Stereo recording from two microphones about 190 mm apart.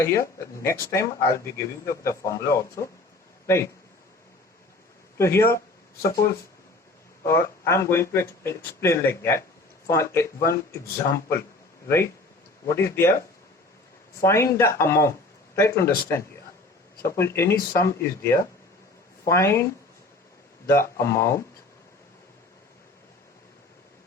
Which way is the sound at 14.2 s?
15° left (ahead or behind).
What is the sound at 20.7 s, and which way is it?
Speech, 15° left (ahead or behind).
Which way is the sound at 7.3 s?
15° left (ahead or behind).